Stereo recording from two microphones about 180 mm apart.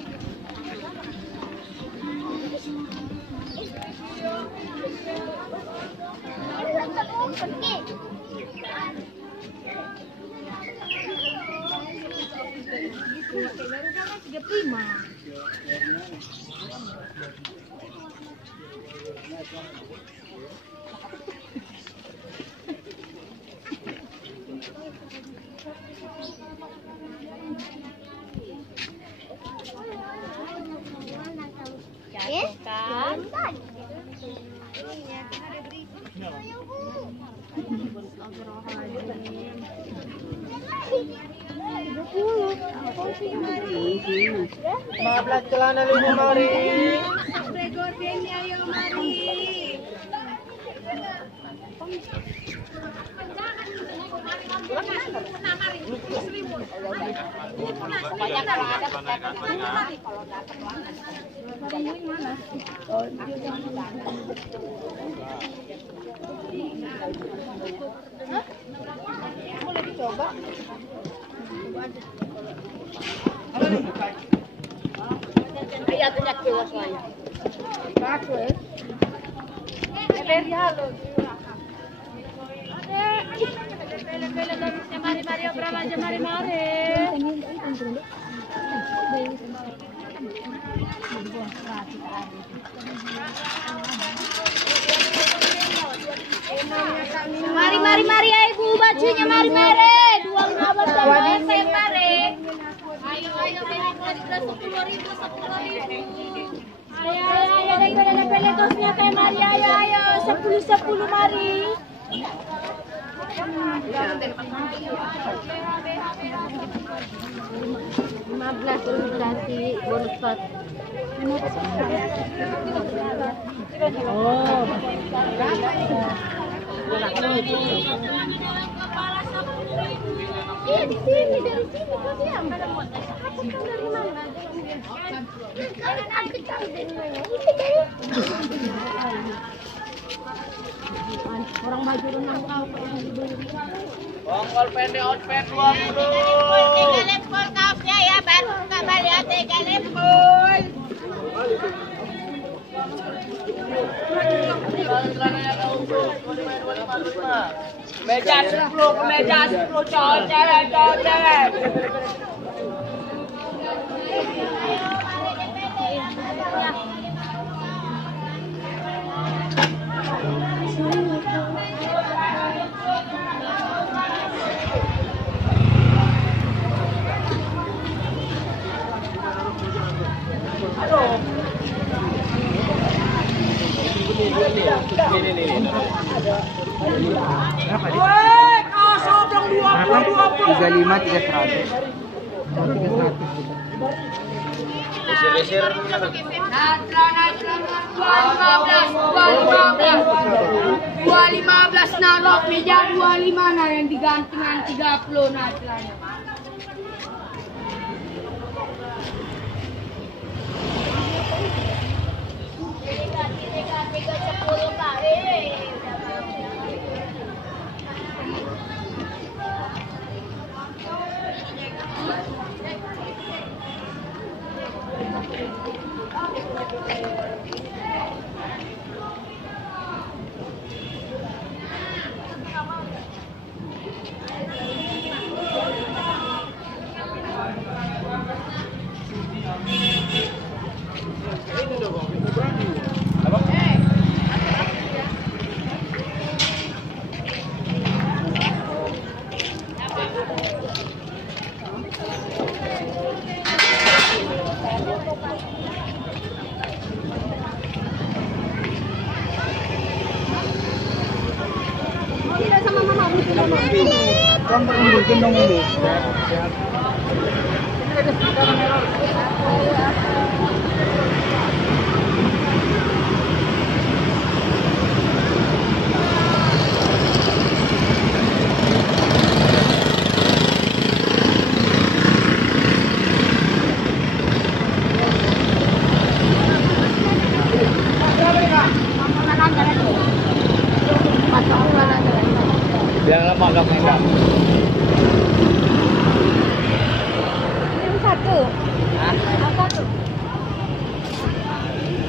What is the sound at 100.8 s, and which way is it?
Chatter, 15° right (ahead or behind).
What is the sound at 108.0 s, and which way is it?
Speech, 25° right (ahead or behind).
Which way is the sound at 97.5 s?
5° left (ahead or behind).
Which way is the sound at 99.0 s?
5° left (ahead or behind).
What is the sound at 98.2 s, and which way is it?
Child singing, 5° left (ahead or behind).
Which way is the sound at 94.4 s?
30° left (ahead or behind).